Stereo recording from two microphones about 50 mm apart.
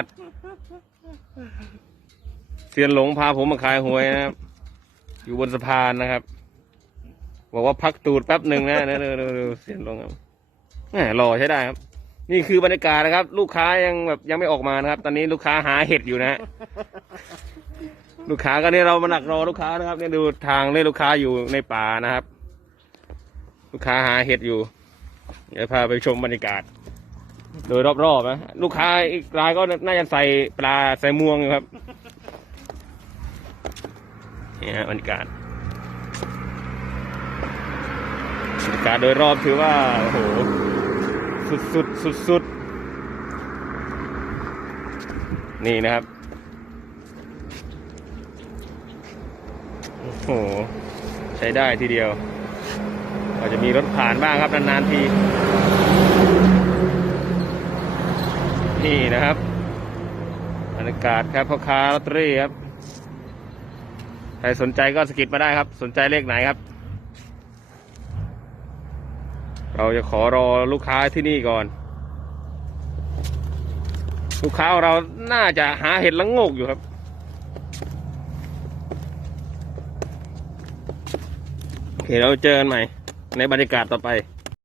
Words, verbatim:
เซียนหลงพาผมมาขายหวยนะครับอยู่บนสะพานนะครับบอกว่าพักตูดแป๊บหนึ่งนะเร็วๆเซียนหลงครับแหมรอใช้ได้ครับนี่คือบรรยากาศนะครับลูกค้ายังแบบยังไม่ออกมานะครับตอนนี้ลูกค้าหาเห็ดอยู่นะลูกค้าก็นี่เรามาหนักรอลูกค้านะครับนี่ดูทางนี่ลูกค้าอยู่ในป่านะครับลูกค้าหาเห็ดอยู่เดี๋ยวพาไปชมบรรยากาศโดยรอบๆนะลูกค้าอีกรายก็น่าจะใส่ปลาใส่ม่วงอยู่ครับนี่ฮะบรรยากาศบรรยากาศโดยรอบถือว่าโอ้โหสุดๆสุดๆนี่นะครับโอ้โหใช้ได้ทีเดียวอาจจะมีรถผ่านบ้างครับนานๆทีนี่นะครับบรรยากาศครับพ่อค้าลอตเตอรี่ครับใครสนใจก็สกิดมาได้ครับสนใจเลขไหนครับเราจะขอรอลูกค้าที่นี่ก่อนลูกค้าของเราน่าจะหาเห็ดละโงกอยู่ครับโอเคเราเจอกันใหม่ในบรรยากาศต่อไป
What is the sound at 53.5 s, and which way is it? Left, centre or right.
Speech, centre.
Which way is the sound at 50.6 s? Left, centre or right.
Centre.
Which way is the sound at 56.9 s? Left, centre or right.
Centre.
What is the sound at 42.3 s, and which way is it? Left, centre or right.
Vehicle, centre.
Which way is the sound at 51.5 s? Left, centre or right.
Centre.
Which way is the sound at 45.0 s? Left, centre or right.
Centre.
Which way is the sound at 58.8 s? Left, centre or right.
Centre.